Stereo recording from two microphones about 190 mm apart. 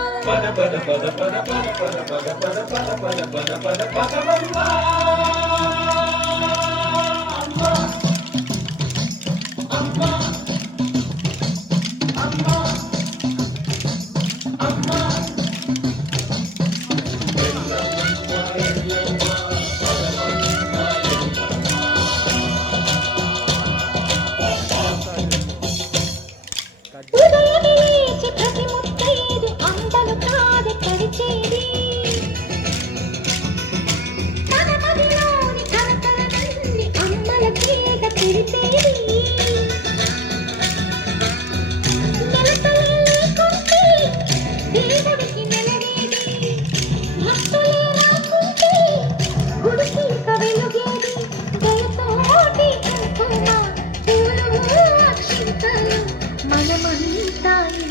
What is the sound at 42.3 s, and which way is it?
Music, 65° right (ahead or behind).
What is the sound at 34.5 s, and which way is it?
Music, 65° right (ahead or behind).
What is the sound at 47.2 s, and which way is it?
Music, 30° right (ahead or behind).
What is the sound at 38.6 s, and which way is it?
Music, 60° right (ahead or behind).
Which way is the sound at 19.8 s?
25° right (ahead or behind).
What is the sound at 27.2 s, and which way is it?
Music, 35° right (ahead or behind).